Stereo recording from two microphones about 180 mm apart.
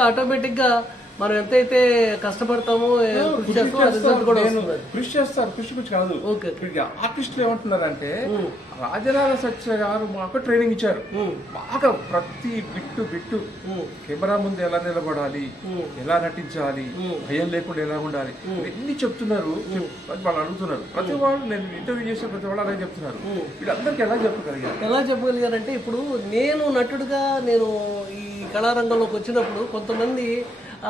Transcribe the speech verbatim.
Automatic గా మనం ఎంతైతే కష్టపడతామో కృషి చేస్తారు. కృషి గురించి కాదు, ఆర్టిస్టులు ఏమంటున్నారంటే రాజనాల సత్య గారు మాకు ట్రైనింగ్ ఇచ్చారు. బాగా ప్రతి బిట్టు బిట్టు కెమెరా ముందు ఎలా నిలబడాలి, ఎలా నటించాలి, భయం లేకుండా ఎలా ఉండాలి, ఎన్ని చెప్తున్నారు. వాళ్ళు అడుగుతున్నారు ప్రతి వాళ్ళు, నేను ఇంటర్వ్యూ చేసే ప్రతి వాళ్ళు అలాగే చెప్తున్నారు. వీళ్ళందరికీ ఎలా చెప్పగలిగారు ఎలా చెప్పగలిగారంటే ఇప్పుడు నేను నటుడుగా నేను ఈ కళారంగంలోకి వచ్చినప్పుడు కొంతమంది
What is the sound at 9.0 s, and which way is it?
A man's voice, centre (ahead or behind).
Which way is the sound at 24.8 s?
30° right (ahead or behind).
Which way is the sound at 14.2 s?
Centre (ahead or behind).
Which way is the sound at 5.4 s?
40° left (ahead or behind).